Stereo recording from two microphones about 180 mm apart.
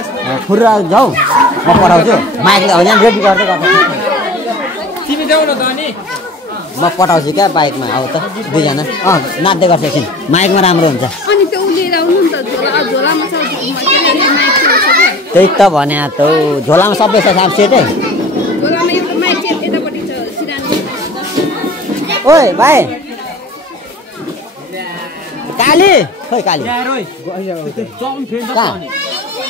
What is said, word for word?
खुर्रा जाऊ म पठाउँछु माइकले होइन रेडी गर्दै गर्छ तिमी जाऊ न त अनि म पठाउँछु क्या बाइकमा आऊ त दुईजना अँ नाच्दै गर्छ एकछिन माइकमा राम्रो हुन्छ अनि त्यो लिएर आउनु नि त झोला झोलामा छ त्यही त भने त झोलामा सबै छ साब सेटै झोलामा एउटा माइक यतापट्टि छ सिरानी ओइ भाइ काली खोइ काली चम फेन त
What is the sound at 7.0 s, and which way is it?
Speech, 20° left (ahead or behind).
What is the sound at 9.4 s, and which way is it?
Speech, 30° left (ahead or behind).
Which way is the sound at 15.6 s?
5° right (ahead or behind).